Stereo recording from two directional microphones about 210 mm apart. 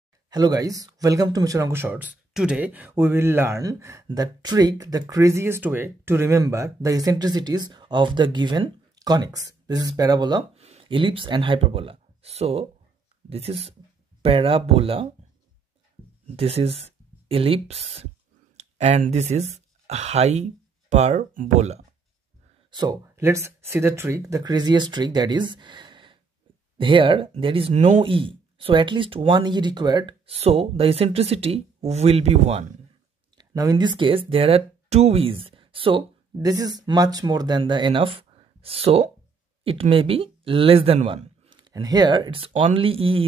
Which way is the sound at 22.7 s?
20° right (ahead or behind).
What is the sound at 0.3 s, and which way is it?
Speech, 20° right (ahead or behind).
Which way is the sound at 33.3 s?
20° right (ahead or behind).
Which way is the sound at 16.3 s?
30° right (ahead or behind).